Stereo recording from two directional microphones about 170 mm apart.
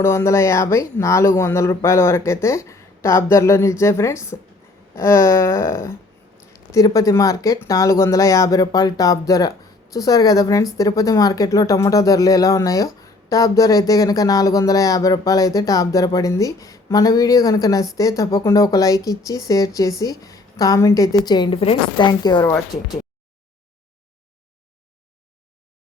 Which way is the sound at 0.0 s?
15° left (ahead or behind).